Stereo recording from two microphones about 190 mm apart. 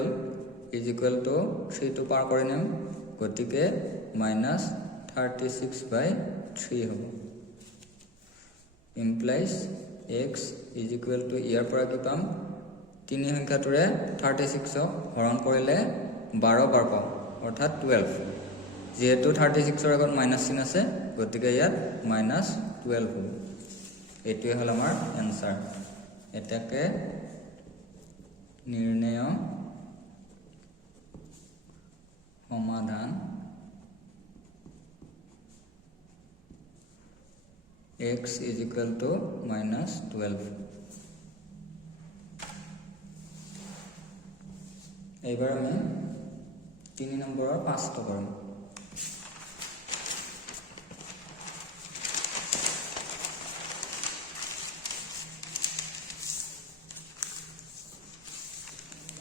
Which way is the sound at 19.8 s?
55° left (ahead or behind).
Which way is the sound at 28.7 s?
65° left (ahead or behind).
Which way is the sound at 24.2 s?
50° left (ahead or behind).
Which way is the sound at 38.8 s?
60° left (ahead or behind).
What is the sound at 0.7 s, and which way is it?
A man's voice, 55° left (ahead or behind).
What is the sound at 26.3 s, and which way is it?
A man's voice, 60° left (ahead or behind).